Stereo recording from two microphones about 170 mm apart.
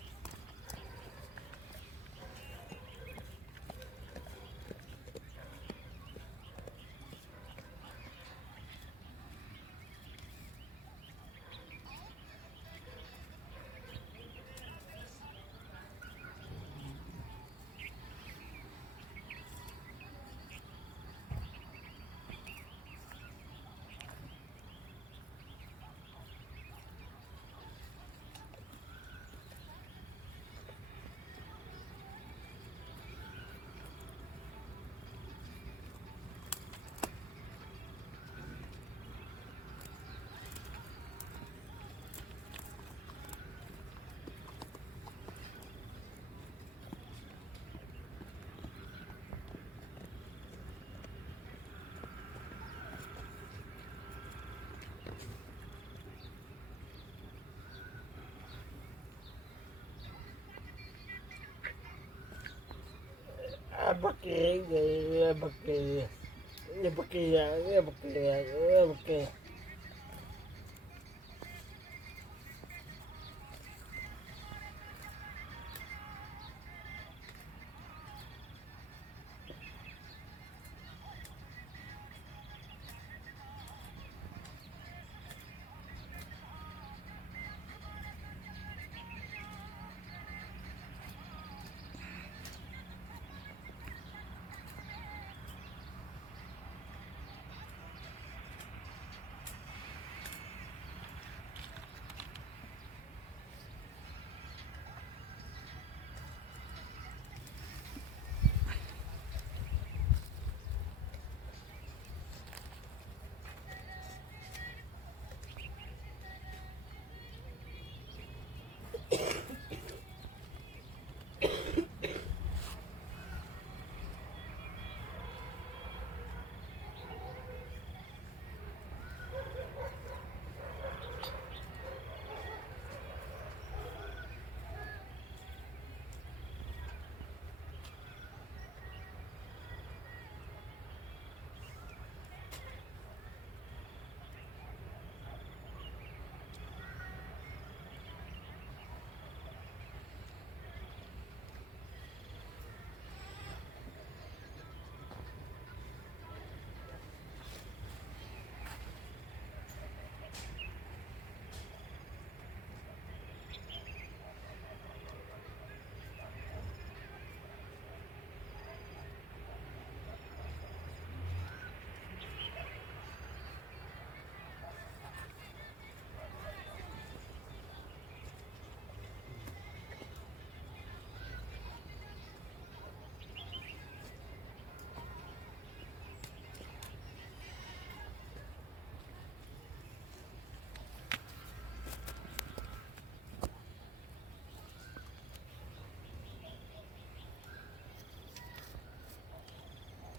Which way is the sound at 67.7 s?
45° right (ahead or behind).